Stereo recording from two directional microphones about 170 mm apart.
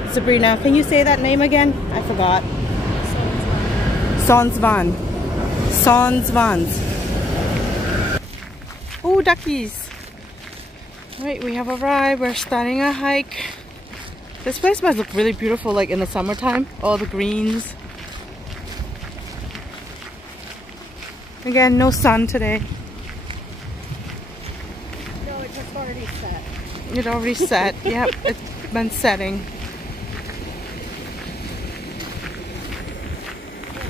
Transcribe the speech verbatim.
Sabrina, can you say that name again? I forgot. Sonsvan. Sonsvans. Oh, duckies. Right, we have arrived. We're starting a hike. This place must look really beautiful, like in the summertime. All the greens. Again, no sun today. No, it's just already set. It already set. Yep, it's been setting.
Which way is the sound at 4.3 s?
15° left (ahead or behind).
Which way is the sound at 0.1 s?
30° left (ahead or behind).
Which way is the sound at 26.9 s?
Centre (ahead or behind).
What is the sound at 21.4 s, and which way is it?
Speech, 20° left (ahead or behind).